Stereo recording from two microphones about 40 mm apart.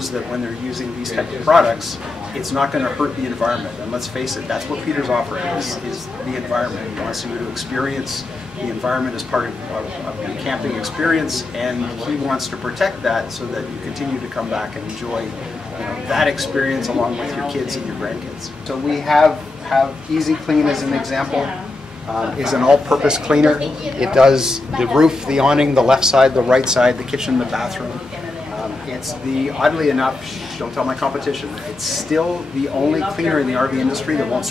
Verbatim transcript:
that when they're using these type of products, it's not going to hurt the environment. And let's face it, that's what Peter's offering is, is the environment. He wants you to experience the environment as part of, of, of your camping experience, and he wants to protect that so that you continue to come back and enjoy, you know, that experience along with your kids and your grandkids. So we have, have Easy Clean as an example. Um, is an all-purpose cleaner. It does the roof, the awning, the left side, the right side, the kitchen, the bathroom. Um, it's the, oddly enough, shh, don't tell my competition, it's still the only cleaner in the R V industry that won't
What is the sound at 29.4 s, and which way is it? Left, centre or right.
Speech, centre.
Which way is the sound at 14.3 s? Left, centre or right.
Centre.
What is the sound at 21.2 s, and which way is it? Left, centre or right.
A woman's voice, right.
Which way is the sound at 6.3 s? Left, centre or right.
Centre.